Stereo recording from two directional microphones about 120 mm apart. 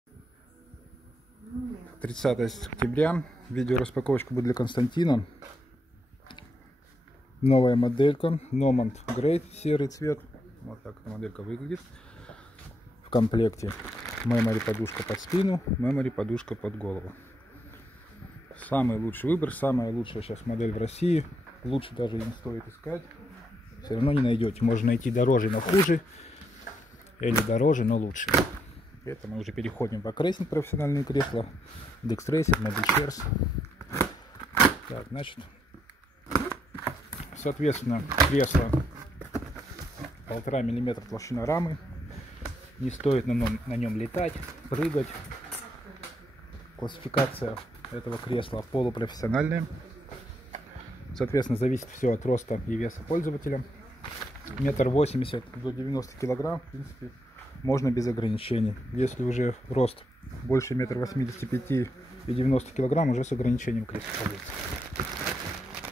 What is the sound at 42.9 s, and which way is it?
Speech, 70° left (ahead or behind).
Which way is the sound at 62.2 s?
60° left (ahead or behind).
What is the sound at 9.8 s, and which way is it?
Speech, 30° left (ahead or behind).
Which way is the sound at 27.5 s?
90° left.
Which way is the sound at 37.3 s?
80° left.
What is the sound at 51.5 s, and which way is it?
Speech, 75° left (ahead or behind).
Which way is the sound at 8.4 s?
70° left (ahead or behind).